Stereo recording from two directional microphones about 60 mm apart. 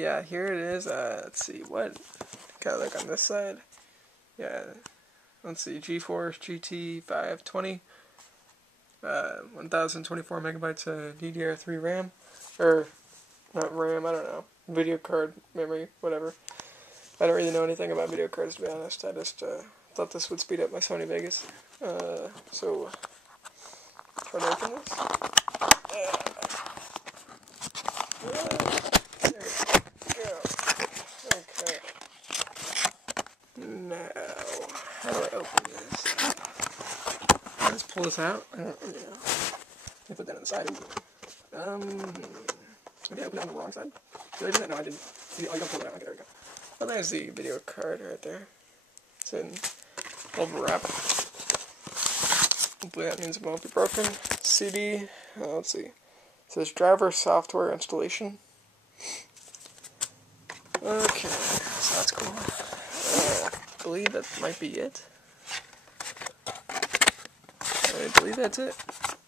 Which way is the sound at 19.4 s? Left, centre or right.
Centre.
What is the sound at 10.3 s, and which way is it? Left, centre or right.
Speech, centre.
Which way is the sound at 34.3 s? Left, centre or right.
Centre.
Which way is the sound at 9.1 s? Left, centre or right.
Centre.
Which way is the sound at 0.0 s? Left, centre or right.
Right.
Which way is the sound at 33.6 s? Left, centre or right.
Right.